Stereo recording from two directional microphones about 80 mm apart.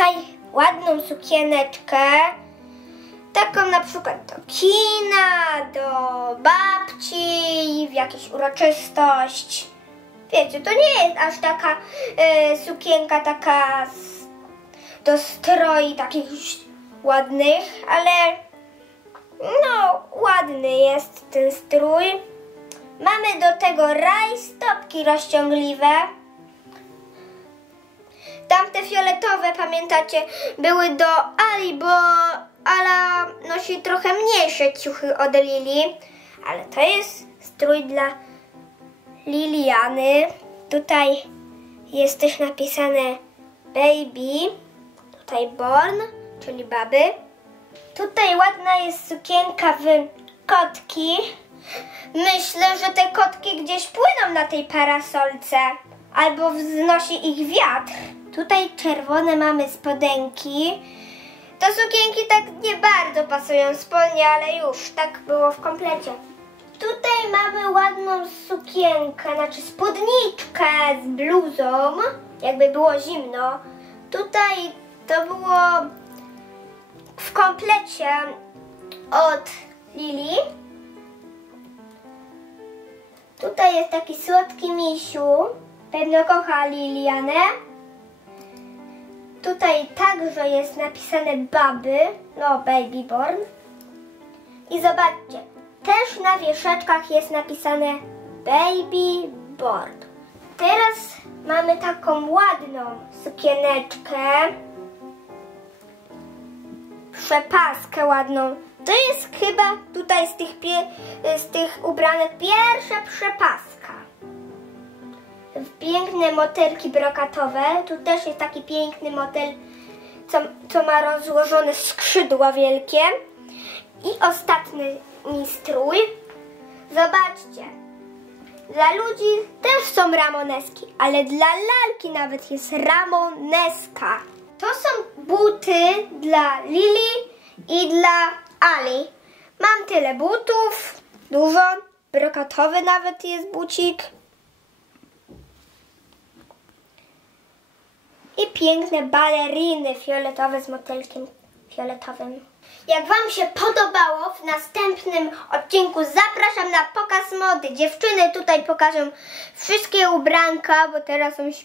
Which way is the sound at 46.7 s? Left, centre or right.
Centre.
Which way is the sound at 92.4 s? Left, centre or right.
Centre.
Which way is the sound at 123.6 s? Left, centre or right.
Right.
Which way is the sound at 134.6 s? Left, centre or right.
Centre.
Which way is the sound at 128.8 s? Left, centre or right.
Centre.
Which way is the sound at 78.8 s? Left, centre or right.
Centre.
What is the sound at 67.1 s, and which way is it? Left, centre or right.
A child's voice, centre.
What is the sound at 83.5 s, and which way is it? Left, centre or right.
A child's voice, centre.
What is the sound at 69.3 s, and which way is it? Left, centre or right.
A child's voice, centre.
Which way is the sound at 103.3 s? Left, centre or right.
Right.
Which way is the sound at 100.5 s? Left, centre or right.
Centre.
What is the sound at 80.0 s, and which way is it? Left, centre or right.
A child's voice, centre.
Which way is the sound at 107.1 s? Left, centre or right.
Right.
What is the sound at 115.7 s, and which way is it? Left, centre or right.
A child's voice, centre.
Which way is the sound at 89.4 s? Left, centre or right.
Centre.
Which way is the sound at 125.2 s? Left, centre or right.
Centre.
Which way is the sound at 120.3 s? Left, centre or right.
Centre.